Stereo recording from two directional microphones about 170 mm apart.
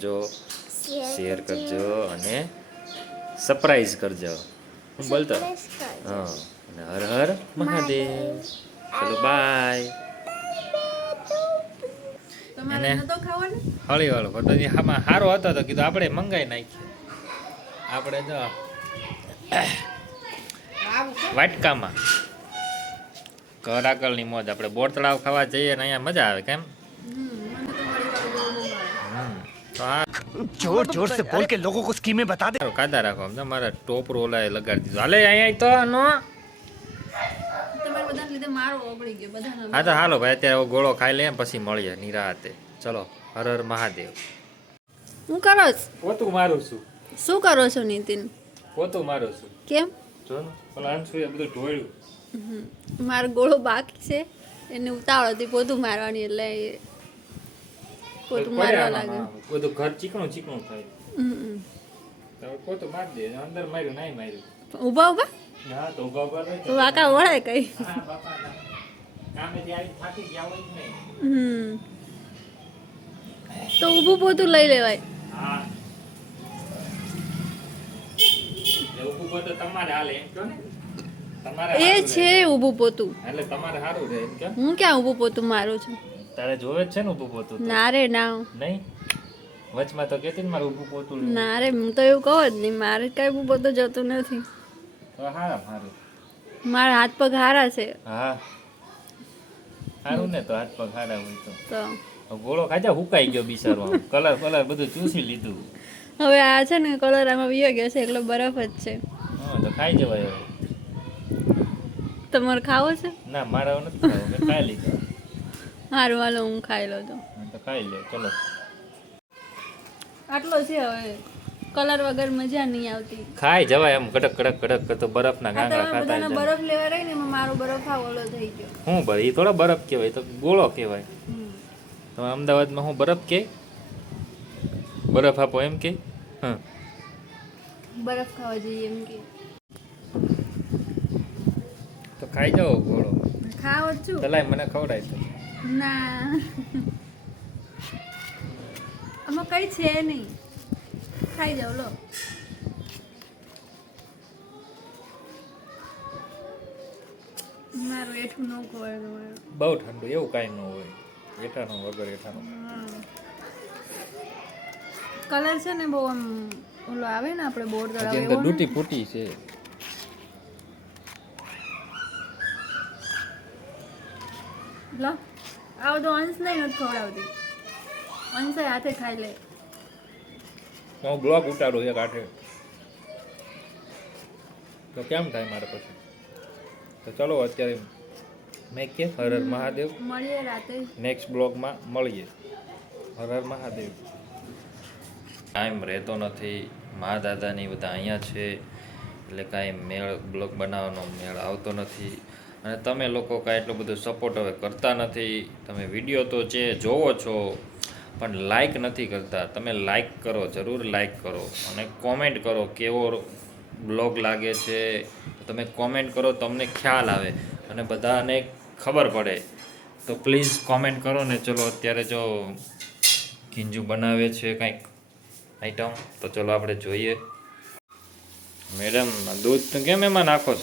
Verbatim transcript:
જો શેર કરજો અને સરપ્રાઈઝ કરજો. હું બોલતો હા અને હર હર મહાદેવ. ચલો બાય. અને હળી વાળો પોતાની આમાં સારો હતો તો કીધું આપણે મંગાઈ નાખીએ. આપણે જો વાટકામાં કરાકલની મોજ. આપણે બોર તળાવ ખાવા જઈએ ને અહીંયા મજા આવે કેમ. તો આ જોર જોર સે બોલ કે લોકો કો સ્કીમે બતા દે. કાદા રાખો આમ મારા ટોપરો ઓલા લગાડી દીધો. હાલે અહીંયા તો નો તમારે બધાને લીધે મારો ઓગળી ગયો બધાનો. હા તો હાલો ભાઈ અત્યારે ગોળો ખાઈ લે પછી મળીએ નિરાતે. ચલો હર હર મહાદેવ. હું કરો પોતું મારું છું. શું કરો છો નીતિન? પોતું મારું છું. કેમ? જો ને ઓલા અંશુ એ બધું ઢોળ્યું. મારો ગોળો બાકી છે એને ઉતાવળ હતી પોતું મારવાની એટલે પોતું મારવા લાગે. બધું ઘર ચીકણું ચીકણું થાય. હમ તો પોતું માર દે. અંદર માર્યું નહીં માર્યું. ઊભા ઊભા હા તો ઊભા ઊભા રહે તો વાકા વળે કઈ. હા બાપા કામેથી આવી થાકી ગયા હોય નહીં. હમ તો ઊભું પોતું લઈ લેવાય. હા ઊભું પોતું તમારે હાલે એમ કહો ને. તમારે એ છે ઊભું પોતું એટલે તમારે સારું રહે એમ કે. હું ક્યાં ઊભું પોતું મારું છું? તારે જોવે છે ને ઊભું પોતું? ના રે ના નહીં. વચમાં તો કહેતી ને મારું ઊભું પોતું. ના રે હું તો એવું કહું જ નહીં. મારે કઈ ઊભું પોતું જતું નથી. તો હારા મારું મારા હાથ પગ હારા છે. હા સારું ને તો હાથ પગ હારા હોય તો તો ગોળો ખાજા હુકાઈ ગયો બિચારો. કલર કલર બધું ચૂસી લીધું. હવે આ છે ને કલર આમાં વિયો ગયો છે એટલે બરફ જ છે. હા તો ખાઈ જવાય. હવે તમારે ખાવો છે? ના મારે નથી ખાવો. મેં ખાઈ લીધો. હારું હાલો હું ખાઈ લો તો. તો ખાઈ લે ચલો. આટલો છે હવે કલર વગર મજા નહીં આવતી. ખાઈ જવાય એમ કડક કડક કડક તો બરફના ગાંગડા ખાતા જાય. બરફ લેવા રહી ને મારો બરફ આ ઓલો થઈ ગયો. હું ભાઈ એ થોડો બરફ કહેવાય તો ગોળો કહેવાય. તમે અમદાવાદમાં હું બરફ કે બરફ આપો એમ કે. હા બરફ ખાવા જઈએ એમ કે. તો ખાઈ જાઓ ગોળો. ખાવ છું ભલાય મને ખવડાય તો. ના આમાં કઈ છે નહીં. ખાઈ જાઓ લો. મારું એઠું ન ખવાય. બહુ ઠંડુ એવું કાંઈ ન હોય. એઠાનો વગર એઠાનો કલર છે ને બહુ આમ ઓલો આવે ને આપણે બોર તળાવ એવો ડૂટી ફૂટી છે. લો આવો તો અંશ નહીં નથી ખવડાવતી. અંશ હાથે ખાઈ લે. હું બ્લોગ ઉતારું એક હાથે તો કેમ થાય મારે પછી. તો ચલો અત્યારે મેં કે હર હર મહાદેવ. મળીએ રાતે નેક્સ્ટ બ્લોગમાં મળીએ. હર હર મહાદેવ. ટાઈમ રહેતો નથી. મા દાદાની બધા અહીંયા છે એટલે કાંઈ મેળ બ્લોગ બનાવવાનો મેળ આવતો નથી. અને તમે લોકો કાંઈ એટલો બધો સપોર્ટ હવે કરતા નથી. તમે વિડીયો તો છે જોવો છો પણ લાઈક નથી કરતા. તમે લાઈક કરો, જરૂર લાઈક કરો અને કોમેન્ટ કરો કેવો બ્લોગ લાગે છે. તમે કોમેન્ટ કરો તમને ખ્યાલ આવે અને બધાને ખબર પડે. તો પ્લીઝ કોમેન્ટ કરો ને. ચલો અત્યારે જો કિંજુ બનાવે છે કંઈક આઈટમ તો ચલો આપણે જોઈએ. મેડમ દૂધ કેમ એમાં નાખો છો?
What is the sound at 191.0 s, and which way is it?
Speech, 10° left (ahead or behind).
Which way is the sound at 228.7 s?
5° left (ahead or behind).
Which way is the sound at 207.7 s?
5° left (ahead or behind).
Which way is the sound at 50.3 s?
15° left (ahead or behind).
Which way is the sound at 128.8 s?
10° right (ahead or behind).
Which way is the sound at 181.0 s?
10° left (ahead or behind).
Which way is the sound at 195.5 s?
5° left (ahead or behind).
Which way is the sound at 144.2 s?
10° left (ahead or behind).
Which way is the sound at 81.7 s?
5° left (ahead or behind).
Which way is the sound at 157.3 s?
15° left (ahead or behind).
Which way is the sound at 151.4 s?
15° right (ahead or behind).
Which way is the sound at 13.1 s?
15° right (ahead or behind).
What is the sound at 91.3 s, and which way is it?
A woman's voice, 10° left (ahead or behind).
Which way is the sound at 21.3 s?
Centre (ahead or behind).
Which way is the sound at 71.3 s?
10° left (ahead or behind).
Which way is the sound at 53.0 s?
Centre (ahead or behind).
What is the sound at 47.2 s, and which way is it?
A woman's voice, 5° right (ahead or behind).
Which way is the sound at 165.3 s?
20° right (ahead or behind).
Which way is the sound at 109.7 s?
15° left (ahead or behind).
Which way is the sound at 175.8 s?
10° right (ahead or behind).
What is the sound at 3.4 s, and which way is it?
Speech, 5° right (ahead or behind).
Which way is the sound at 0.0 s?
5° right (ahead or behind).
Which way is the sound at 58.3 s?
Centre (ahead or behind).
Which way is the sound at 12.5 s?
20° right (ahead or behind).